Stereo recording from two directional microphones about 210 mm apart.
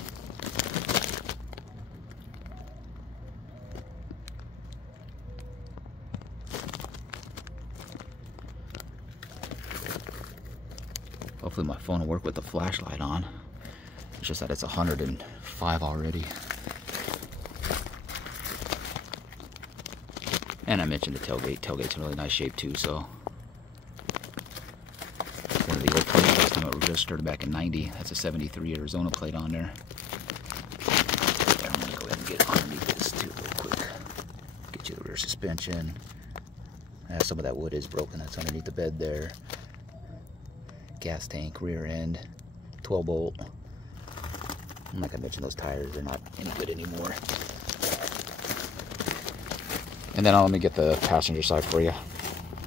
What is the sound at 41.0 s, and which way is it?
Speech, 20° right (ahead or behind).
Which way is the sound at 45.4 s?
15° right (ahead or behind).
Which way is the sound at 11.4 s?
5° right (ahead or behind).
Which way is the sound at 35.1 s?
25° right (ahead or behind).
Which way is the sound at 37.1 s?
25° right (ahead or behind).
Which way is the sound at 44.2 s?
25° left (ahead or behind).